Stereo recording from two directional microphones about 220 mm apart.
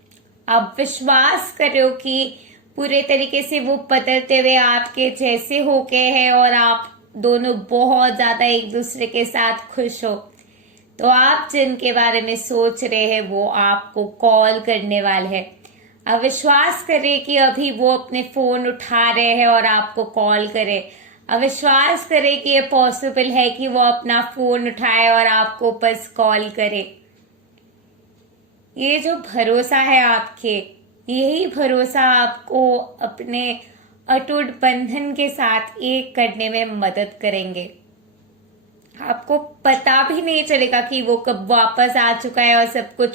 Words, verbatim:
अब विश्वास करो कि पूरे तरीके से वो बदलते हुए आपके जैसे हो गए हैं और आप दोनों बहुत ज्यादा एक दूसरे के साथ खुश हो। तो आप जिनके बारे में सोच रहे हैं वो आपको कॉल करने वाले हैं। अब विश्वास करें कि अभी वो अपने फोन उठा रहे हैं और आपको कॉल करे। अब विश्वास करें कि ये पॉसिबल है कि वो अपना फोन उठाए और आपको बस कॉल करे। ये जो भरोसा है आपके, यही भरोसा आपको अपने अटूट बंधन के साथ एक करने में मदद करेंगे। आपको पता भी नहीं चलेगा कि वो कब वापस आ चुका है और सब कुछ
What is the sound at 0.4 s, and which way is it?
A woman's voice, 30° right (ahead or behind).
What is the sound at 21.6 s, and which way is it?
A woman's voice, 35° right (ahead or behind).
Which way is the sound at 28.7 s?
35° right (ahead or behind).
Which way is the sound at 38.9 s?
35° right (ahead or behind).